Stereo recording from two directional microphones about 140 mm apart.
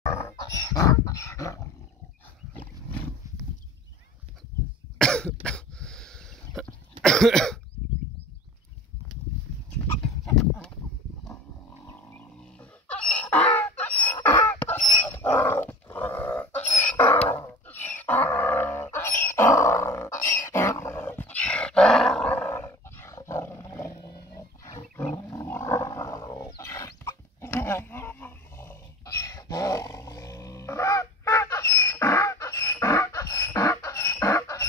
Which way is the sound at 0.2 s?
20° left (ahead or behind).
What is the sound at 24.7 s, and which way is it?
Roaring cats, 20° left (ahead or behind).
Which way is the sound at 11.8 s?
15° left (ahead or behind).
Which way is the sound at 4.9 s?
5° left (ahead or behind).